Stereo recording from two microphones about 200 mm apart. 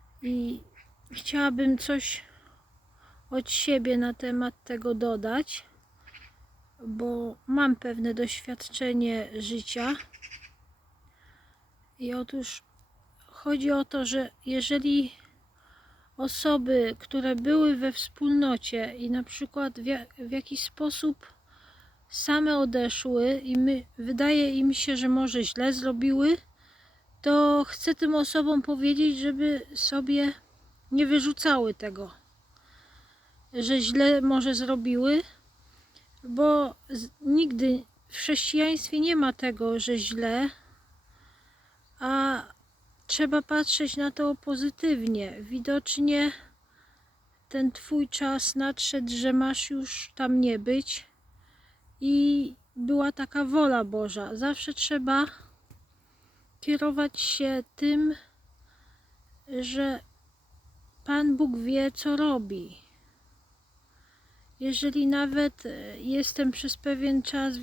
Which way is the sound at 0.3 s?
Centre (ahead or behind).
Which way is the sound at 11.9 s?
Centre (ahead or behind).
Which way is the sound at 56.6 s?
5° right (ahead or behind).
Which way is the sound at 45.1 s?
5° right (ahead or behind).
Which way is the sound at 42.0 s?
5° right (ahead or behind).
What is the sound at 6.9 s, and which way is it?
Speech, centre (ahead or behind).